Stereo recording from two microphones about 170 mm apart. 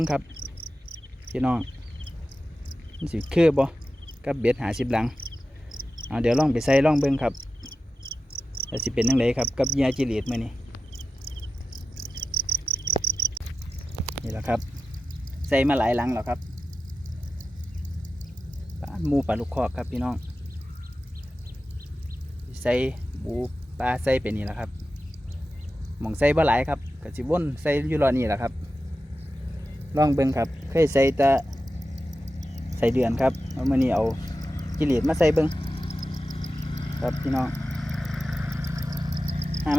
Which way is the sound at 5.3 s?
25° right (ahead or behind).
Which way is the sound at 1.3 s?
5° right (ahead or behind).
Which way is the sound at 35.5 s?
30° left (ahead or behind).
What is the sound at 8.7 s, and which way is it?
Cricket, 5° right (ahead or behind).